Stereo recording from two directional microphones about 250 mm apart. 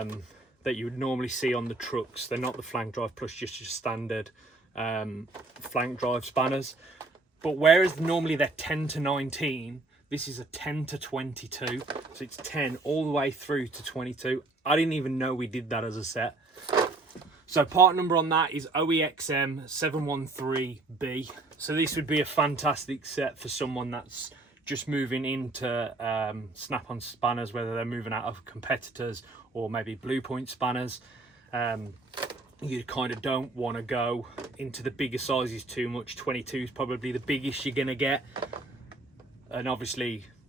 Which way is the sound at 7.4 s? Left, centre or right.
Centre.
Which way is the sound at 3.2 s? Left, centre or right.
Left.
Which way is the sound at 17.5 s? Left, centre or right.
Centre.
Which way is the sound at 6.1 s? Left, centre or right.
Left.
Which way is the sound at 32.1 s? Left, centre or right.
Centre.